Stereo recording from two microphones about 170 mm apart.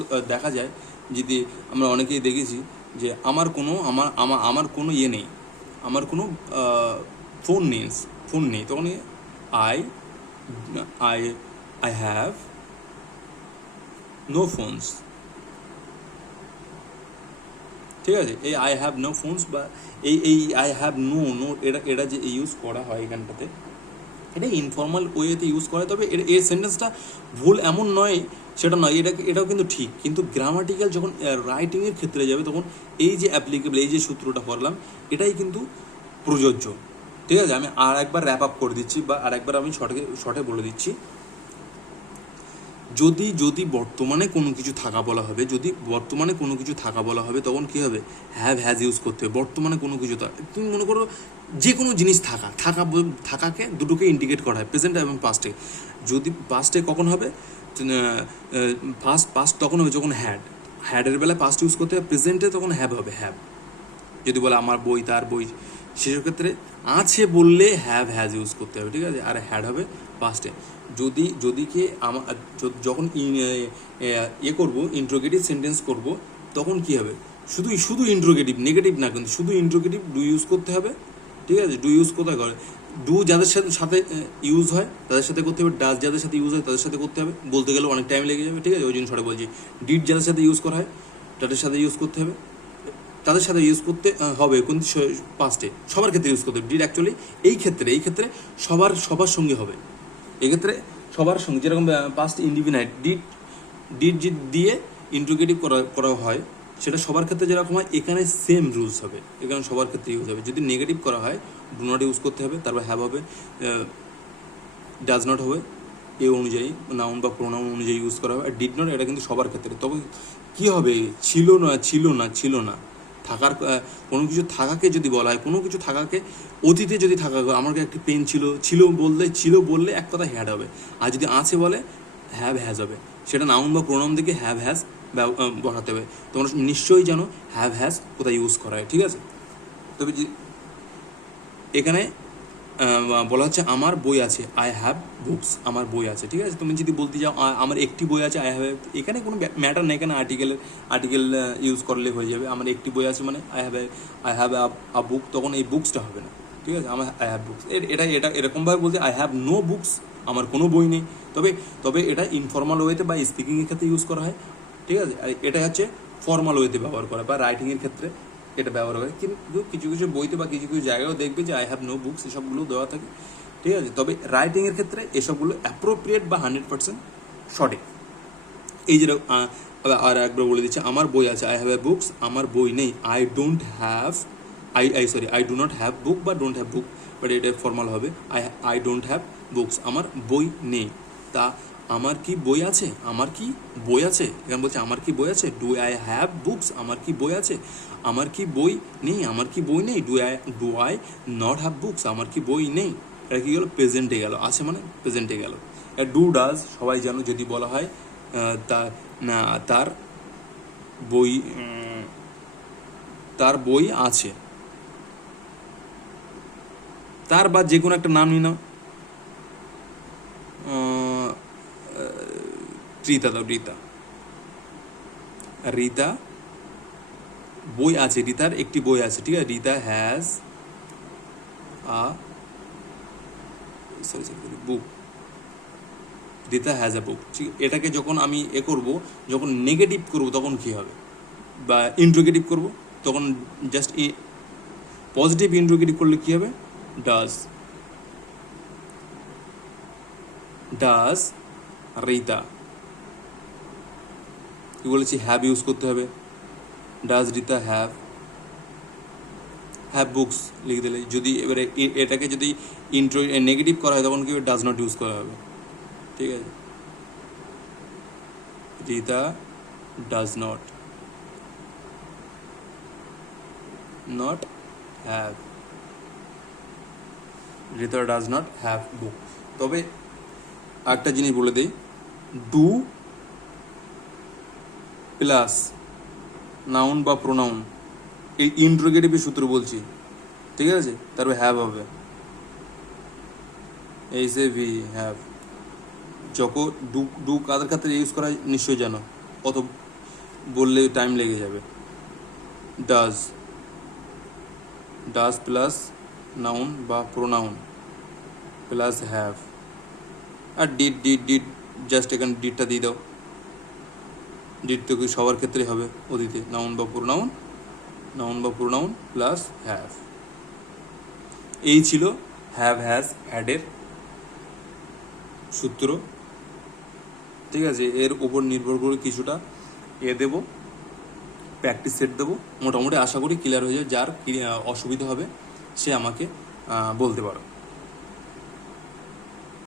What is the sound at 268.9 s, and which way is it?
A man's voice, 35° right (ahead or behind).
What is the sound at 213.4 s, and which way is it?
Speech, 40° right (ahead or behind).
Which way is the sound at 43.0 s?
30° right (ahead or behind).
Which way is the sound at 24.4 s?
30° right (ahead or behind).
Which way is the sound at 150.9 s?
25° right (ahead or behind).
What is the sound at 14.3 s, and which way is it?
A man's voice, 35° right (ahead or behind).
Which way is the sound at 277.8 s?
5° right (ahead or behind).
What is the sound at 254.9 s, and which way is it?
A man's voice, 35° right (ahead or behind).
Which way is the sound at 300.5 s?
25° right (ahead or behind).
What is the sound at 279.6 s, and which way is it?
A man's voice, 15° right (ahead or behind).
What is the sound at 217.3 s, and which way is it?
Speech, 50° right (ahead or behind).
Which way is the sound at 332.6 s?
35° right (ahead or behind).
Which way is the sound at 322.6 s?
20° right (ahead or behind).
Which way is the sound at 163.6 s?
35° right (ahead or behind).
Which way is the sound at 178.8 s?
40° right (ahead or behind).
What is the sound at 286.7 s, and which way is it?
A man's voice, 25° right (ahead or behind).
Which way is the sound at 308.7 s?
30° right (ahead or behind).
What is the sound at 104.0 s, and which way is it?
A man's voice, 45° right (ahead or behind).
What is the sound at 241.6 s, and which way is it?
Speech, 45° right (ahead or behind).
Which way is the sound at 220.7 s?
60° right (ahead or behind).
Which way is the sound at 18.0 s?
35° right (ahead or behind).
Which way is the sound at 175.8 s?
35° right (ahead or behind).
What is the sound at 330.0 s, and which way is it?
Speech, 10° right (ahead or behind).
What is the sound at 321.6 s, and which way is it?
A man's voice, 35° right (ahead or behind).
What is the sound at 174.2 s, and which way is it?
Speech, 15° right (ahead or behind).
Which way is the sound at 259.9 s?
35° right (ahead or behind).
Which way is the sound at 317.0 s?
35° right (ahead or behind).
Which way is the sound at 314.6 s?
35° right (ahead or behind).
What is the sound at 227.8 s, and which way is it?
Speech, 45° right (ahead or behind).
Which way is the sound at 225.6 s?
45° right (ahead or behind).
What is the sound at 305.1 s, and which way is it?
A man's voice, 30° right (ahead or behind).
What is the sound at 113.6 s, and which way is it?
Speech, 45° right (ahead or behind).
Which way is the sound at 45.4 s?
50° right (ahead or behind).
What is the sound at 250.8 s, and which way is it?
A man's voice, 45° right (ahead or behind).